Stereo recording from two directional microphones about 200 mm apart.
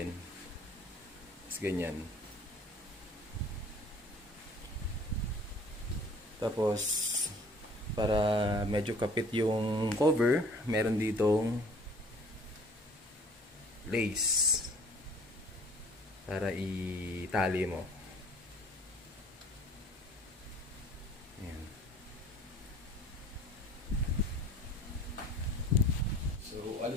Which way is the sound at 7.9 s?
20° right (ahead or behind).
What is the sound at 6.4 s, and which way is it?
Speech, 15° right (ahead or behind).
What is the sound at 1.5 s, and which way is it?
Speech, 10° right (ahead or behind).